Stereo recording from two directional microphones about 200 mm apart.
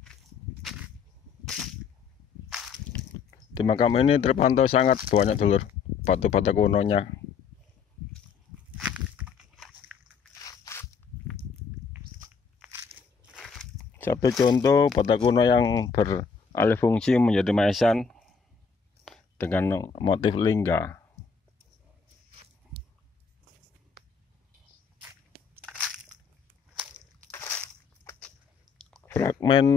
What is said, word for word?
Di makam ini terpantau sangat banyak dulur batu bata kunonya. Satu contoh bata kuno yang beralih fungsi menjadi maesan dengan motif lingga. Fragmen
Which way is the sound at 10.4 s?
15° left (ahead or behind).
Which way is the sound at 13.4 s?
Centre (ahead or behind).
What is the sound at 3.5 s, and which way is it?
Speech, 25° left (ahead or behind).